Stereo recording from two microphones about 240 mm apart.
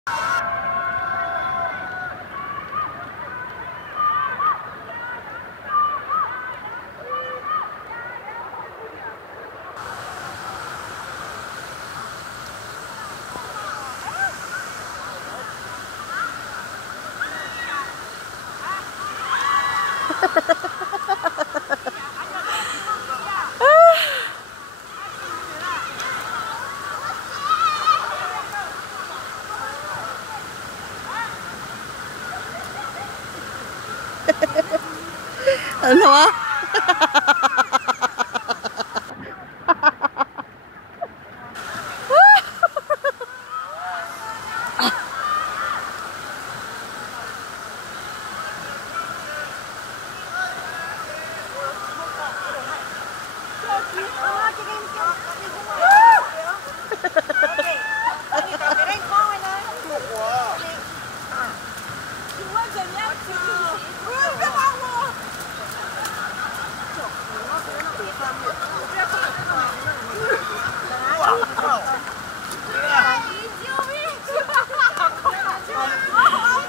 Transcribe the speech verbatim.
Ano ah?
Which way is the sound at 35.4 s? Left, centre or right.
Right.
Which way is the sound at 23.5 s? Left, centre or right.
Centre.